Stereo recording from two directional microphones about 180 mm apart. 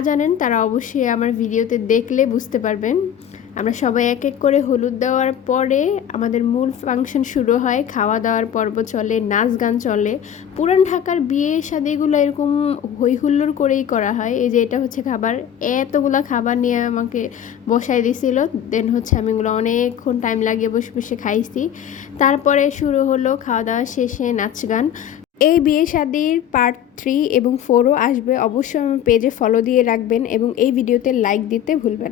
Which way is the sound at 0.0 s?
45° left (ahead or behind).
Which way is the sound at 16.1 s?
45° left (ahead or behind).